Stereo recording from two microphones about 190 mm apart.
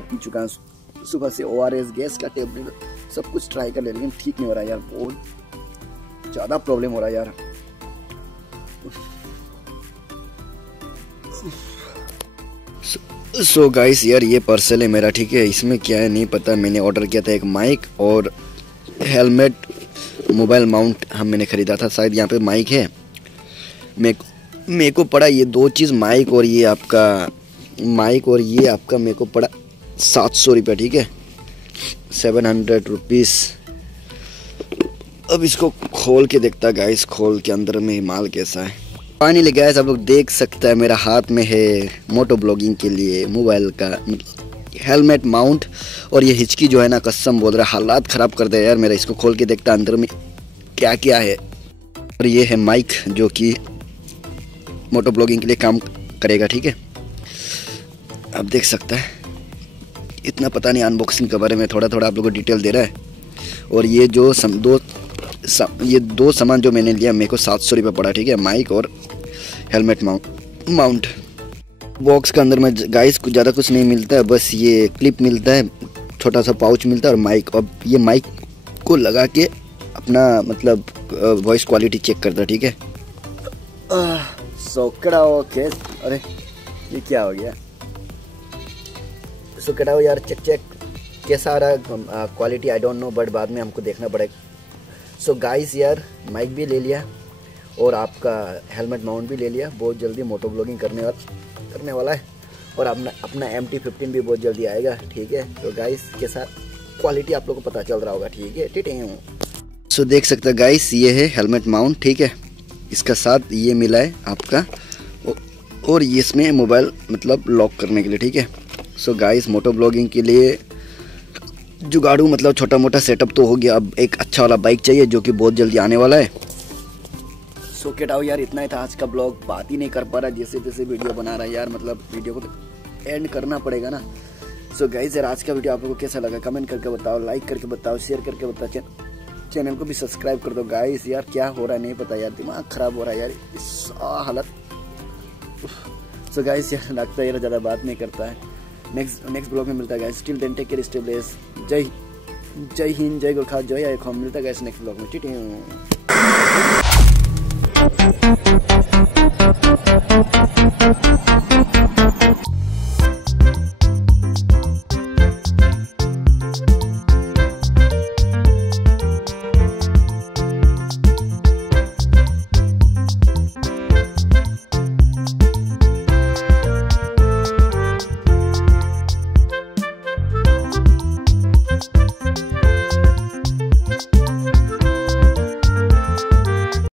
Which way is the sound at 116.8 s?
Centre (ahead or behind).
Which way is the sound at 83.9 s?
15° right (ahead or behind).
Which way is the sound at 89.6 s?
10° right (ahead or behind).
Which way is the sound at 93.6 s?
10° right (ahead or behind).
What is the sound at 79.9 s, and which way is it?
Speech, 15° right (ahead or behind).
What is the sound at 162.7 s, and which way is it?
Music, centre (ahead or behind).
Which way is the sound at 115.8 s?
Centre (ahead or behind).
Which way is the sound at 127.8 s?
Centre (ahead or behind).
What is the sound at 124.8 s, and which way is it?
Speech, 10° right (ahead or behind).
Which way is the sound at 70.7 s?
Centre (ahead or behind).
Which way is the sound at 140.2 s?
10° right (ahead or behind).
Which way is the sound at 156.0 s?
Centre (ahead or behind).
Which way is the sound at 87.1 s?
15° right (ahead or behind).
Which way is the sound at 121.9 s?
5° right (ahead or behind).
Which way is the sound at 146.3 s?
15° right (ahead or behind).